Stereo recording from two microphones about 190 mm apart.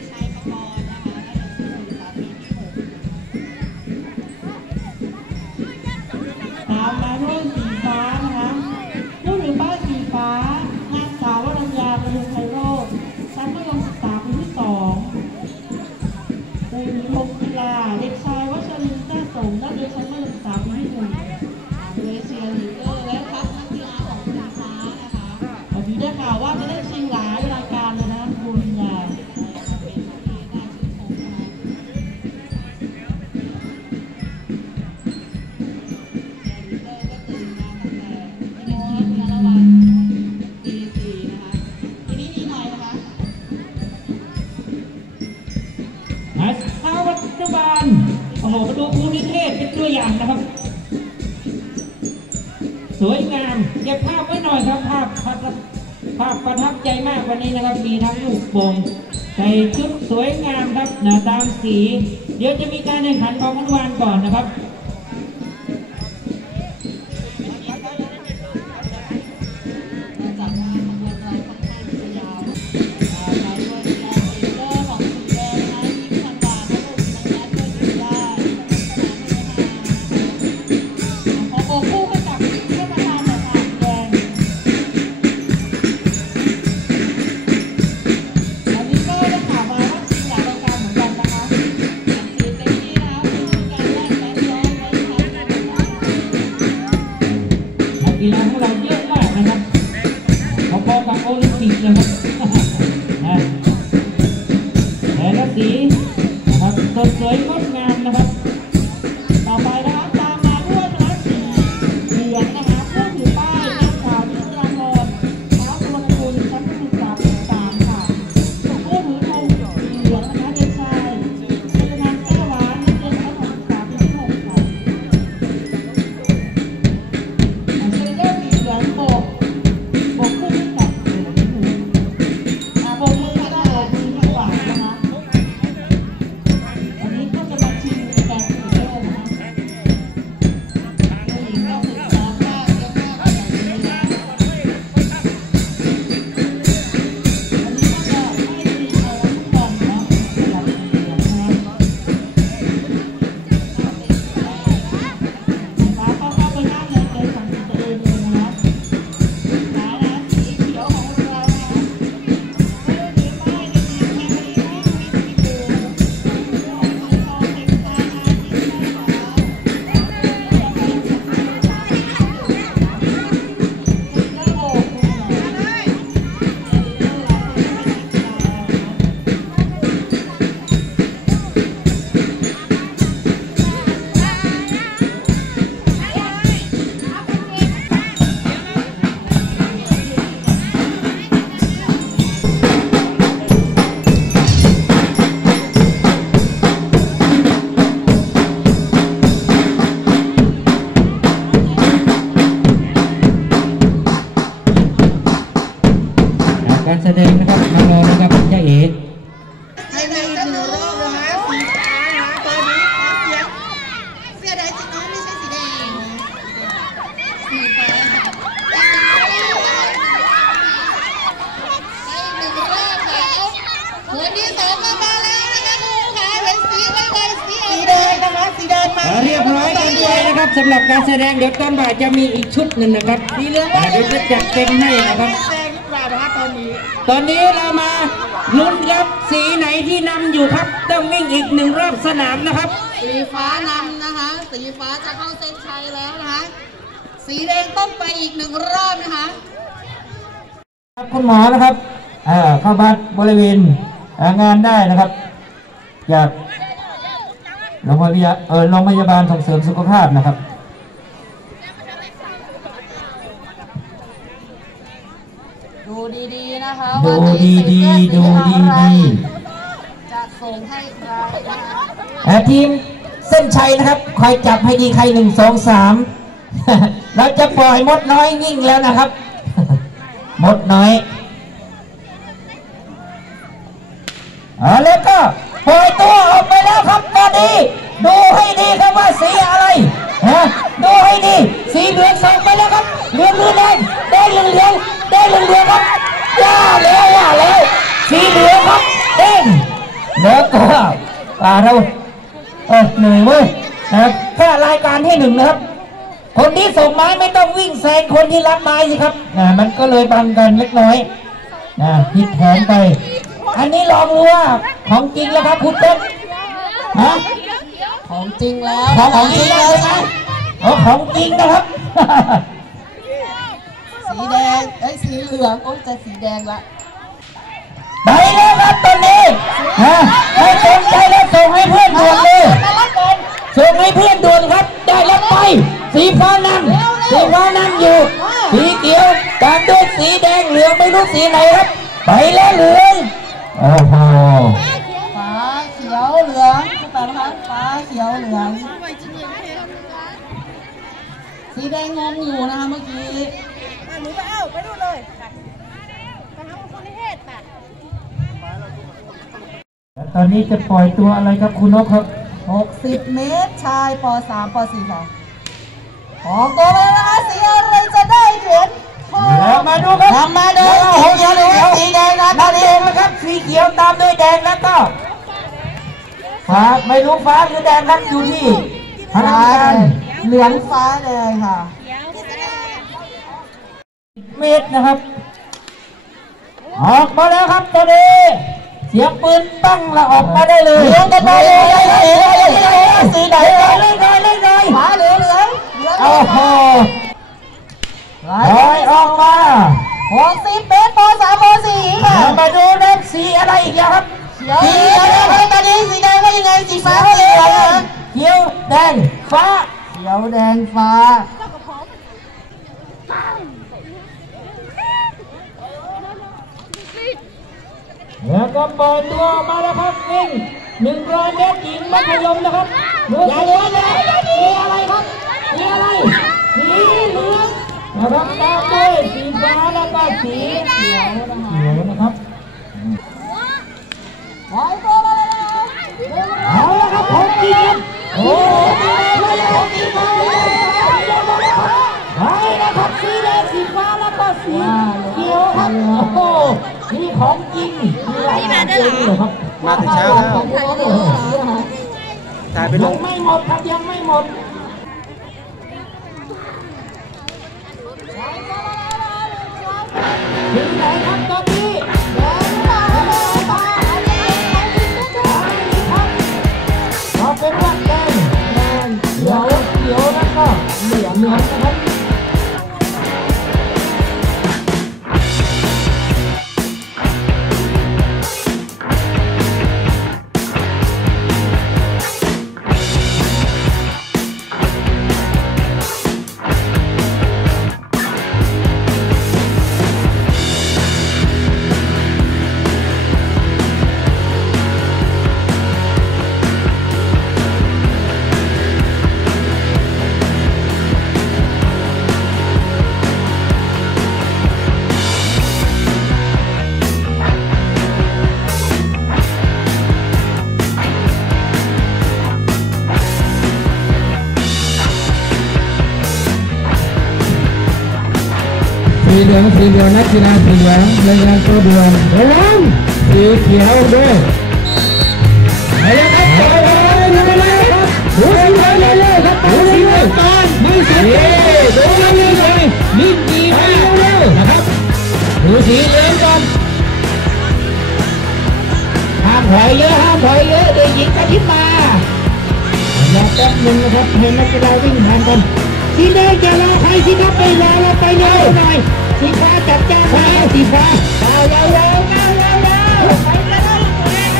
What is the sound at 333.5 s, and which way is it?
A man's voice, 25° left (ahead or behind).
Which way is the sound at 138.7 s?
60° right (ahead or behind).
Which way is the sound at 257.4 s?
50° right (ahead or behind).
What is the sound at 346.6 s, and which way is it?
Chatter, 35° left (ahead or behind).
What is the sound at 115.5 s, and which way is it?
Music, 55° right (ahead or behind).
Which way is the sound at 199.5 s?
5° right (ahead or behind).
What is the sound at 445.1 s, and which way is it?
Music, 25° left (ahead or behind).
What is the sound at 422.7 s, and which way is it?
Children playing, 60° left (ahead or behind).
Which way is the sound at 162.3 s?
60° right (ahead or behind).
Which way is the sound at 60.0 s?
40° right (ahead or behind).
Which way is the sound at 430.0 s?
50° left (ahead or behind).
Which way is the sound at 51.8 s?
55° right (ahead or behind).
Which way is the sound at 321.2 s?
20° left (ahead or behind).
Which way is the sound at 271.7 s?
20° right (ahead or behind).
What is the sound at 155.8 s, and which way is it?
Music, 55° right (ahead or behind).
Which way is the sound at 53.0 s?
40° right (ahead or behind).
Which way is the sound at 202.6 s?
15° left (ahead or behind).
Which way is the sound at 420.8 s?
25° left (ahead or behind).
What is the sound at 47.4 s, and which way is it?
Music, 55° right (ahead or behind).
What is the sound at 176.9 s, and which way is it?
Music, 60° right (ahead or behind).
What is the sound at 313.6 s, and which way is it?
A woman's voice, 20° left (ahead or behind).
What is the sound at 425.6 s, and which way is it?
Speech, 25° left (ahead or behind).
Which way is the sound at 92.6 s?
60° right (ahead or behind).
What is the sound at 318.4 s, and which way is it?
A woman's voice, 20° left (ahead or behind).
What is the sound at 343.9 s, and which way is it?
Speech, 15° left (ahead or behind).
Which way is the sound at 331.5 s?
20° left (ahead or behind).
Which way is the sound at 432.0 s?
25° left (ahead or behind).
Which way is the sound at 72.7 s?
65° right (ahead or behind).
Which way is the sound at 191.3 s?
15° left (ahead or behind).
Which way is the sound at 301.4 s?
5° left (ahead or behind).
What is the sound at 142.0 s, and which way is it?
Music, 60° right (ahead or behind).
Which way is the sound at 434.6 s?
25° left (ahead or behind).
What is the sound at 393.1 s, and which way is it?
Speech, 15° left (ahead or behind).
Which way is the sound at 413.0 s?
55° left (ahead or behind).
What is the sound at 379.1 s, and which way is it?
Speech, 15° left (ahead or behind).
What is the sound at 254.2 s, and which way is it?
A man's voice, 15° left (ahead or behind).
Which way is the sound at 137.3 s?
60° right (ahead or behind).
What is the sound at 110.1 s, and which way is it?
Music, 60° right (ahead or behind).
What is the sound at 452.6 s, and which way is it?
Speech, 20° left (ahead or behind).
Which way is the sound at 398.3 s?
15° left (ahead or behind).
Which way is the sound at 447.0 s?
25° left (ahead or behind).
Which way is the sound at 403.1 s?
15° left (ahead or behind).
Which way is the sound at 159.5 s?
55° right (ahead or behind).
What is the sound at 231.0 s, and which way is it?
Speech, 30° right (ahead or behind).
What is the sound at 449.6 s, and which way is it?
Speech, 20° left (ahead or behind).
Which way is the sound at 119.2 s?
60° right (ahead or behind).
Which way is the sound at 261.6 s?
60° right (ahead or behind).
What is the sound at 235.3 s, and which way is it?
Chatter, 30° right (ahead or behind).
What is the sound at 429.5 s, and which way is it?
A man's voice, 25° left (ahead or behind).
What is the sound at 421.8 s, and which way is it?
Speech, 60° left (ahead or behind).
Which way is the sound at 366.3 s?
15° left (ahead or behind).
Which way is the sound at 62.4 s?
40° right (ahead or behind).